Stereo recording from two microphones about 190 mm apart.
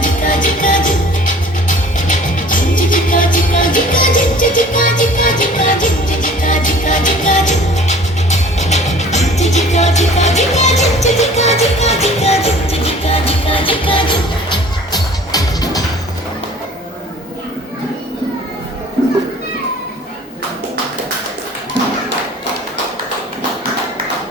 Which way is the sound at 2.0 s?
45° left (ahead or behind).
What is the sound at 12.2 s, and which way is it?
Music, 35° left (ahead or behind).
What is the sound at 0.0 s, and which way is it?
Music, 45° left (ahead or behind).